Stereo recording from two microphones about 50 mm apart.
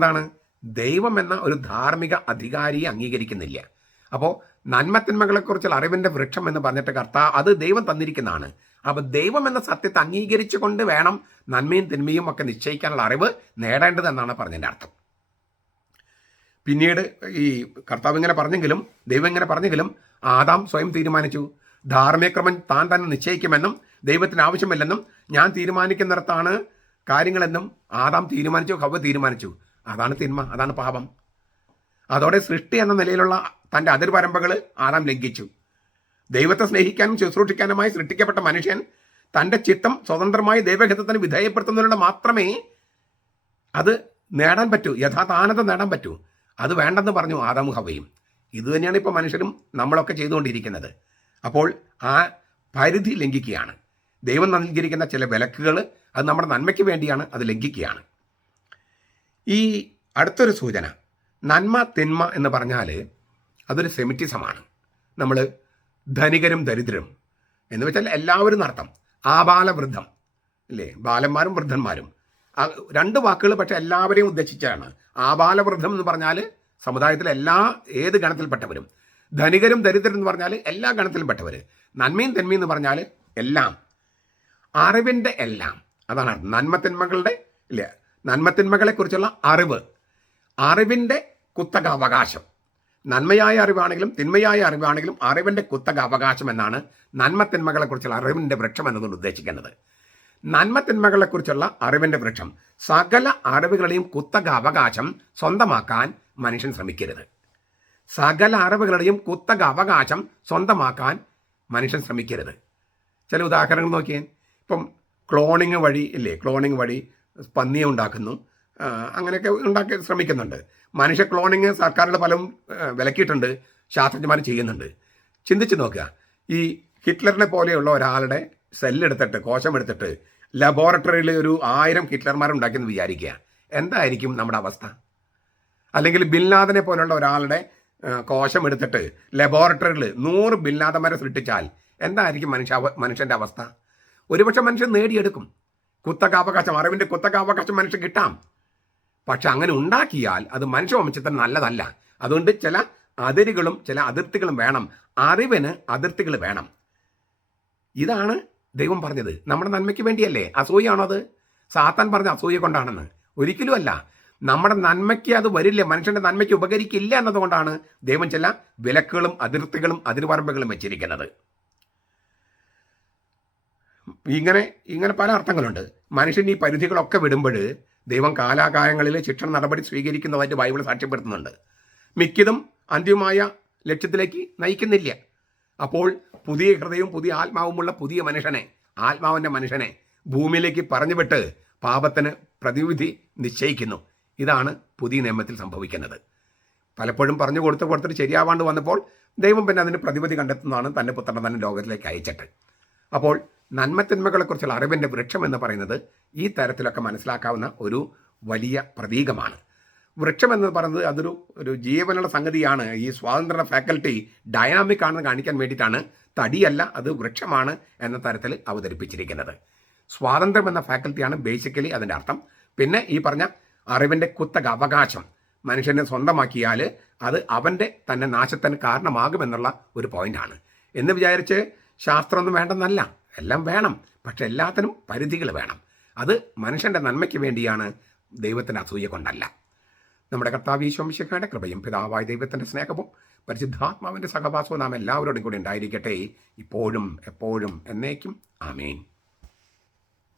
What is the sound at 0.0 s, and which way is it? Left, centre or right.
Speech, left.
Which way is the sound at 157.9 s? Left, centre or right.
Left.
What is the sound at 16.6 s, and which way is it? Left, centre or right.
Speech, left.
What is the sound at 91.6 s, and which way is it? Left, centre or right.
A man's voice, left.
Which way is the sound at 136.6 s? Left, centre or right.
Left.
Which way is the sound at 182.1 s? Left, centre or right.
Left.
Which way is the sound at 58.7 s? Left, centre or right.
Centre.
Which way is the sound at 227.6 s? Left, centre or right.
Left.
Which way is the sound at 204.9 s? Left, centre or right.
Left.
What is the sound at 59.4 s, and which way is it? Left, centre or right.
A man's voice, centre.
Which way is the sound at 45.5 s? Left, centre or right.
Left.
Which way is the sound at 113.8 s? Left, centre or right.
Left.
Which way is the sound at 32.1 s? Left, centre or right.
Left.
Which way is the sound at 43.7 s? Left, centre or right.
Left.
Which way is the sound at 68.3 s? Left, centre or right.
Left.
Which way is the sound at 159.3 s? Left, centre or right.
Left.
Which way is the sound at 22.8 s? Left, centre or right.
Left.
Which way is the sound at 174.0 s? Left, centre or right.
Left.